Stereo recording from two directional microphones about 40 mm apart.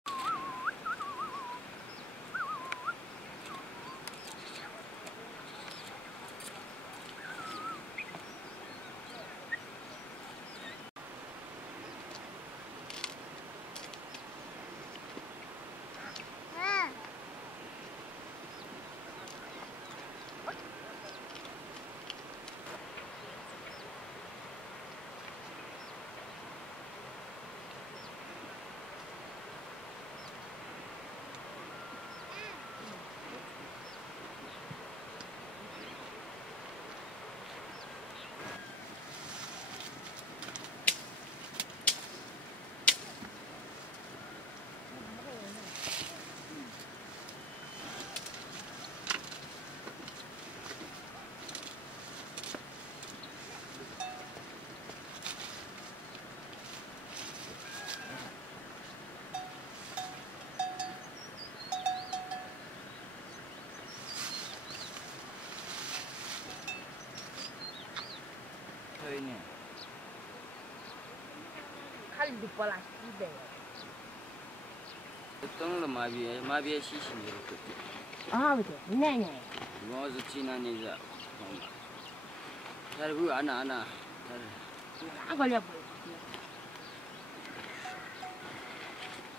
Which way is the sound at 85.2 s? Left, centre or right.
Centre.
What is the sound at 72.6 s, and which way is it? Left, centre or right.
Speech, right.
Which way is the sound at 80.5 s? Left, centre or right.
Centre.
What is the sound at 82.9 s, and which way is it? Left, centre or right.
Speech, centre.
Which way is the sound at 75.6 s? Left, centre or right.
Centre.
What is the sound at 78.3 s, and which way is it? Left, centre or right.
Speech, left.